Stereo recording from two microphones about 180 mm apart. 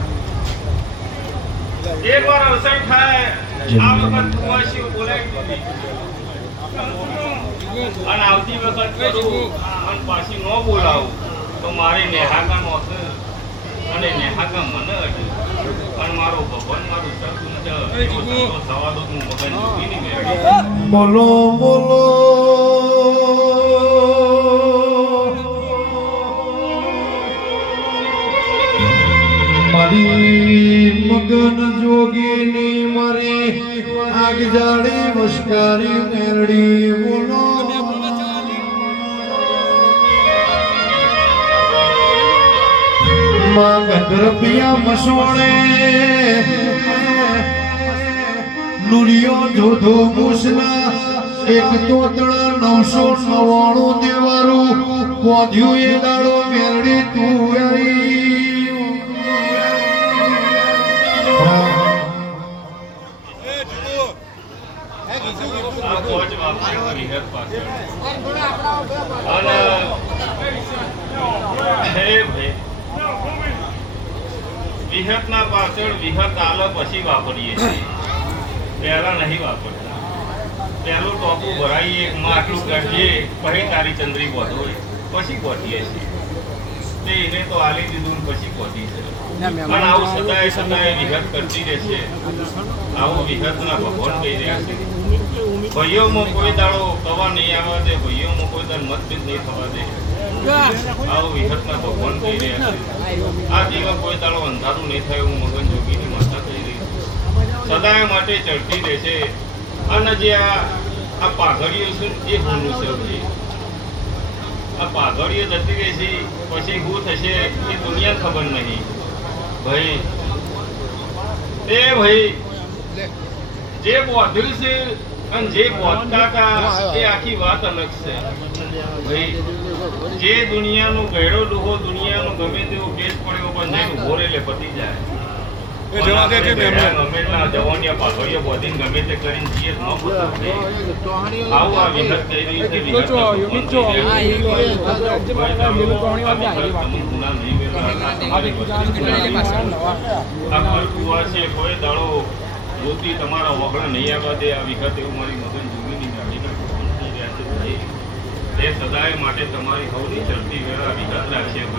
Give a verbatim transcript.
એક વાર અવસર થાય આ વખત કુવાસીઓ બોલાવી અને આવતી વખત કરું અને પાછી ન બોલાવું તો મારે નેહાકા નહોતું અને નેહાકા મને હતું પણ મારો ભગવાન મારું શબ્દ નથી થવા દો હું મગન ચૂકી નહીં બોલો બોલો મારી મગન જોગીની મારી આગ જાડી મુસ્કારી મેરડી બોલો માં ગંધર્પિયા મસોણે નુરિયો જોધો મુસના એક તોતળા નવસો નવાણું દેવારું પોધ્યું એ દાડો મેરડી તું વિહત ના પાછળ વિહત આલે પછી વાપરીએ છીએ પહેલા નહીં વાપરતા પહેલું ટોપું ભરાઈએ માટલું કાઢીએ પછી તારી ચંદ્રી બોધો પછી પહોંચીએ છીએ તે એને તો આલી દીધું પછી પહોંચી છે પણ આવું સદાય સદાય વિહત કરતી રહેશે આવું વિહતના ભગવાન કહી રહ્યા છે ભાઈઓમાં કોઈ દાડો કવા નહીં આવવા દે ભાઈઓમાં કોઈ દાડ મતભેદ નહીં થવા દે આવું વિહતના ભગવાન કહી રહ્યા છે આ જીવન કોઈ દાડો અંધારું નહીં થાય એવું મગન જોગીની માતા કહી રહી છે સદાય માટે ચડતી રહેશે અને જે આ આ પાઘડીઓ છે એ હોનું છે આ પાઘડીઓ જતી રહેશે પછી શું થશે એ દુનિયા ખબર નહીં ભાઈ એ ભાઈ જે બોધ્યું છે અને જે બોધતા હતા એ આખી વાત અલગ છે ભાઈ જે દુનિયાનું ગહેડો ડૂહો દુનિયાનું ગમે તેવો કેસ પડ્યો પણ નહીં ઉભો રે એટલે પતી જાય ગમેના જવાનિયા પાઘડીઓ બોધીને ગમે તે કરીને જઈએ ન આવું આ વિહત થઈ રહી છે કોઈ દાડો મોતી તમારા વગડા નહીં આવવા દે આ વિગત એવું મારી મગન જુગીની ગાડીના ભગવાન થઈ રહ્યા છે તે સદાય માટે તમારી હવની ચડતી વેળા વિગત રાખશે.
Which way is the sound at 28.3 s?
45° left (ahead or behind).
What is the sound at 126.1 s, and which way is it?
Speech, 50° left (ahead or behind).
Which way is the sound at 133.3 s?
60° left (ahead or behind).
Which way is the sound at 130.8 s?
60° left (ahead or behind).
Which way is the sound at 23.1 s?
50° left (ahead or behind).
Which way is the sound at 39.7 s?
40° left (ahead or behind).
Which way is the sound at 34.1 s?
70° left (ahead or behind).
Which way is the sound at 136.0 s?
80° left.